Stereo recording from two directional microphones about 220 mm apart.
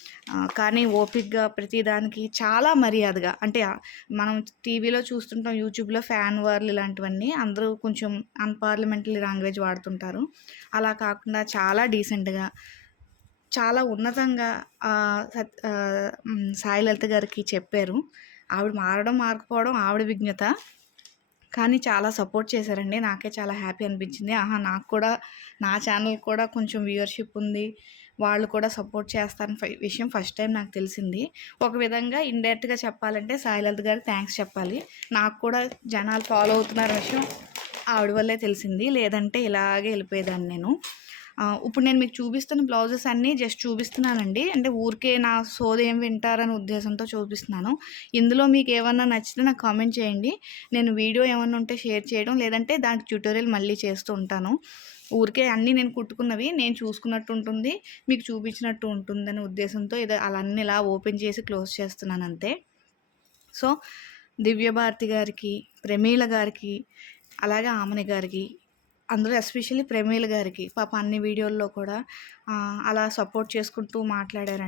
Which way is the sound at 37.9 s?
45° left (ahead or behind).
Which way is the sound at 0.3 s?
50° left (ahead or behind).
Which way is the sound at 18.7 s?
40° left (ahead or behind).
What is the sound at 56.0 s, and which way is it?
Speech, 40° left (ahead or behind).